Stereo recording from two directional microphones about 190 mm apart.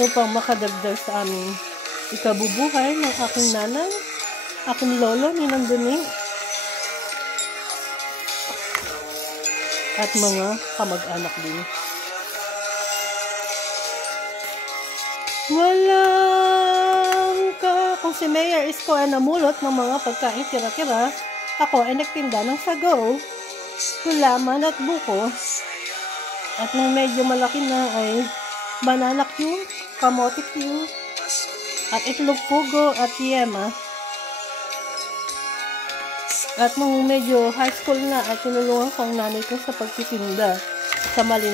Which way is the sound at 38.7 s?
5° left (ahead or behind).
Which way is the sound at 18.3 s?
Centre (ahead or behind).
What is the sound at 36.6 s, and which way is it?
Speech, 5° left (ahead or behind).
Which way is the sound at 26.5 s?
35° left (ahead or behind).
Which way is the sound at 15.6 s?
5° left (ahead or behind).